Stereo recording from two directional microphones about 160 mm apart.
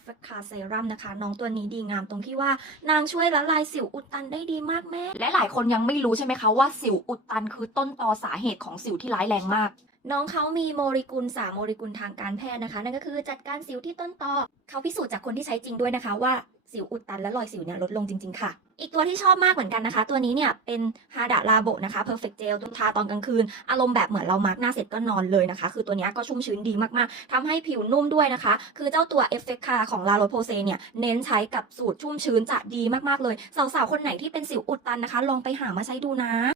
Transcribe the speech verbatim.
คาเซรั่มนะคะน้องตัวนี้ดีงามตรงที่ว่านางช่วยละลายสิวอุดตันได้ดีมากแม่และหลายคนยังไม่รู้ใช่ไหมคะว่าสิวอุดตันคือต้นตอสาเหตุของสิวที่ร้ายแรงมากน้องเขามีโมเลกุลสามโมเลกุลทางการแพทย์นะคะนั่นก็คือจัดการสิวที่ต้นตอเขาพิสูจน์จากคนที่ใช้จริงด้วยนะคะว่าสิวอุดตันและรอยสิวเนี่ยลดลงจริงๆค่ะอีกตัวที่ชอบมากเหมือนกันนะคะตัวนี้เนี่ยเป็นฮาดะลาโบนะคะ Perfect Gel ตัวทาตอนกลางคืนอารมณ์แบบเหมือนเรามาร์กหน้าเสร็จก็นอนเลยนะคะคือตัวนี้ก็ชุ่มชื้นดีมากๆทำให้ผิวนุ่มด้วยนะคะคือเจ้าตัว Effect ค่ะของ La Roche-Posay เนี่ยเน้นใช้กับสูตรชุ่มชื้นจะดีมากๆเลยสาวๆคนไหนที่เป็นสิวอุดตันนะคะลองไปหามาใช้ดูนะ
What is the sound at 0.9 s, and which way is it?
Speech, 30° right (ahead or behind).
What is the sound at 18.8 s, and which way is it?
A woman's voice, 35° right (ahead or behind).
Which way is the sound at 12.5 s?
25° right (ahead or behind).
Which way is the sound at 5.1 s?
10° left (ahead or behind).